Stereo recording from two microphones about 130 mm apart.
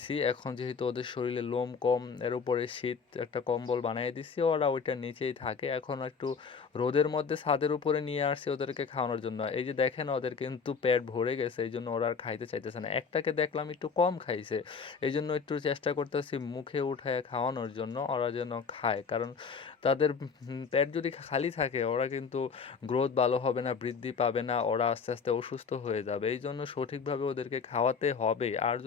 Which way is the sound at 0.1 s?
45° left (ahead or behind).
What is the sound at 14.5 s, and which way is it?
Speech, 40° left (ahead or behind).